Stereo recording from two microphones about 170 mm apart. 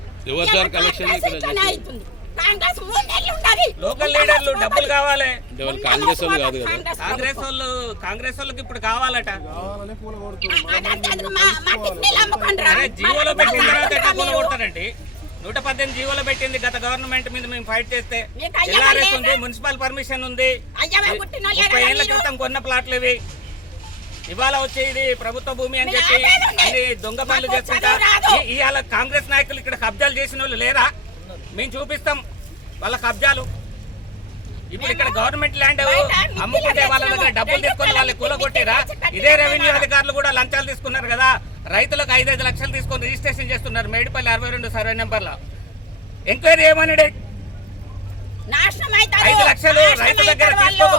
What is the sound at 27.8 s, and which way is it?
Speech, 35° left (ahead or behind).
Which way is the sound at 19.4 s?
15° left (ahead or behind).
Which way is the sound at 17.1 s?
15° left (ahead or behind).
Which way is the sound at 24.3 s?
25° left (ahead or behind).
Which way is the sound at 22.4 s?
15° left (ahead or behind).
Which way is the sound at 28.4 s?
20° left (ahead or behind).